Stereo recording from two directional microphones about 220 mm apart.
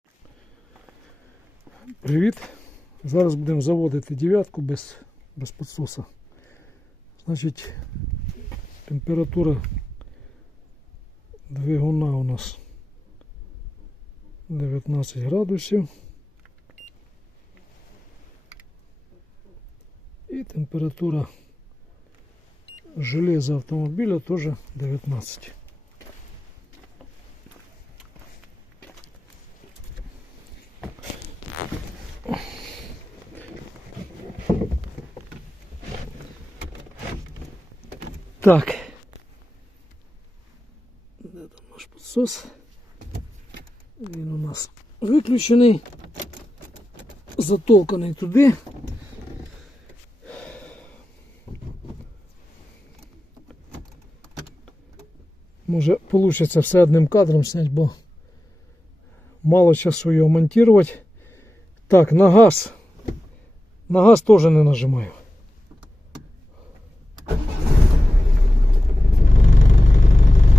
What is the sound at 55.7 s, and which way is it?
Speech, 5° left (ahead or behind).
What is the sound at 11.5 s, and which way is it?
Speech, centre (ahead or behind).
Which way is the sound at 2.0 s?
5° left (ahead or behind).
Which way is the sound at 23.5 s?
5° left (ahead or behind).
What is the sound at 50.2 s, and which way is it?
Gasp, 5° left (ahead or behind).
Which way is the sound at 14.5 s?
5° left (ahead or behind).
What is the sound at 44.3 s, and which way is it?
Speech, 15° left (ahead or behind).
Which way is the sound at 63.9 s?
5° left (ahead or behind).